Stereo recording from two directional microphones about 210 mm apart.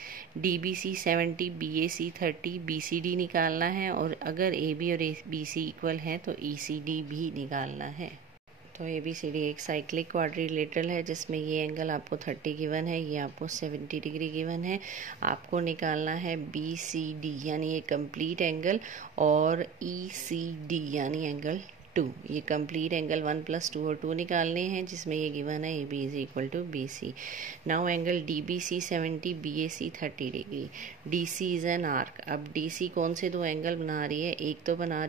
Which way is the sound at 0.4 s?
40° right (ahead or behind).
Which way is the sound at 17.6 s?
35° right (ahead or behind).